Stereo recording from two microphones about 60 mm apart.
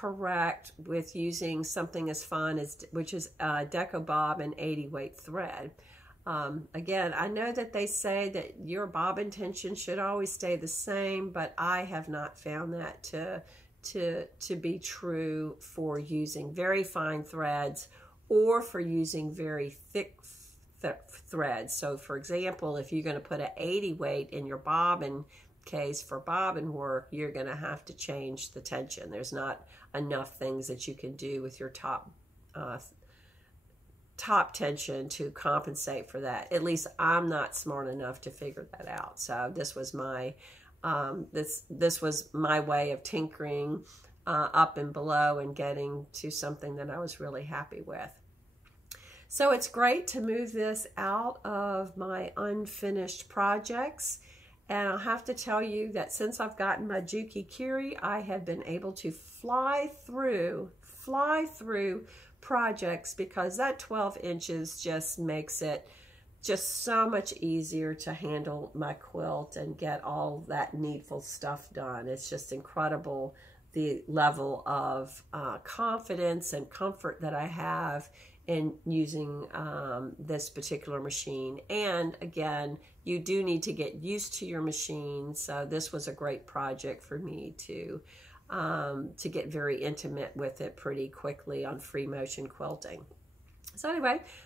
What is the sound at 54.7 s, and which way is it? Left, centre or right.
Speech, right.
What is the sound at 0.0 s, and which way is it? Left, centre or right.
Speech, right.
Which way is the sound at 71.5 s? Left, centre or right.
Right.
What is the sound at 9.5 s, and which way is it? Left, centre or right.
Speech, right.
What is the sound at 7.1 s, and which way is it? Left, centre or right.
Speech, right.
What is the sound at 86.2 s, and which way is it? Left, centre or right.
Speech, right.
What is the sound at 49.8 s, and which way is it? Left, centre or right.
Speech, right.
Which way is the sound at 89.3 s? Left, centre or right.
Centre.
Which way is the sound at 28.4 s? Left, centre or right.
Centre.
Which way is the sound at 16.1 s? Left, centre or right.
Right.